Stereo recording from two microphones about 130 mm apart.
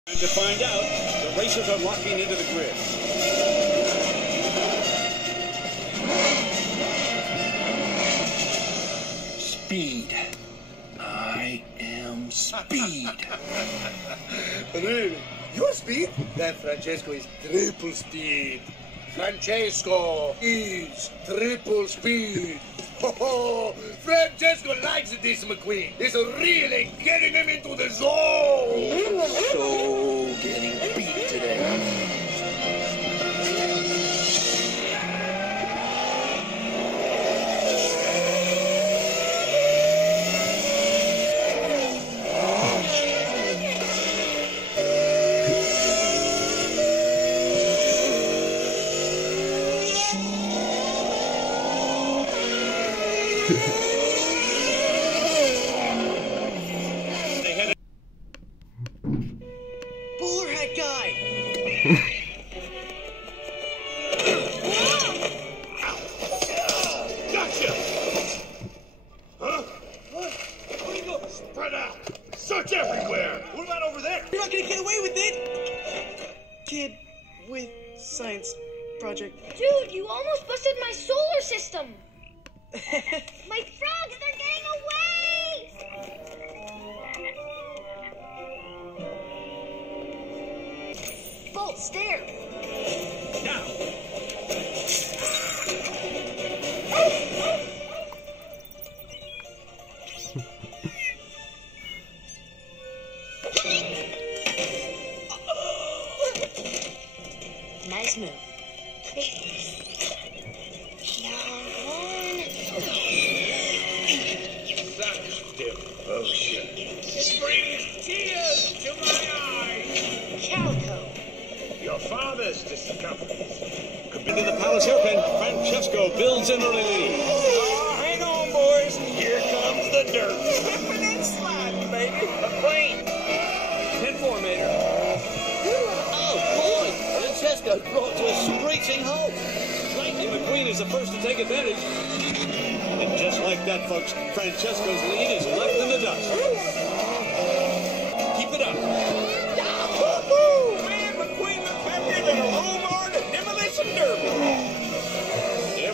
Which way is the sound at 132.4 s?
65° right (ahead or behind).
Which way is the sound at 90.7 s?
55° right (ahead or behind).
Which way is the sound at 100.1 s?
65° right (ahead or behind).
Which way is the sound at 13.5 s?
15° right (ahead or behind).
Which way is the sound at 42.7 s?
50° right (ahead or behind).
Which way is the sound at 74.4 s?
60° right (ahead or behind).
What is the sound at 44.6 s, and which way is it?
Chainsaw, 45° right (ahead or behind).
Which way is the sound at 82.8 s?
55° right (ahead or behind).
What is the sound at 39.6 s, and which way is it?
Vehicle, 50° right (ahead or behind).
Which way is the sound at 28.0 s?
15° right (ahead or behind).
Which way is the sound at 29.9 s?
15° right (ahead or behind).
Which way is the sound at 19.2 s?
15° right (ahead or behind).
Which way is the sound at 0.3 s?
55° right (ahead or behind).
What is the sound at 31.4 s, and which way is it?
Vehicle, 40° right (ahead or behind).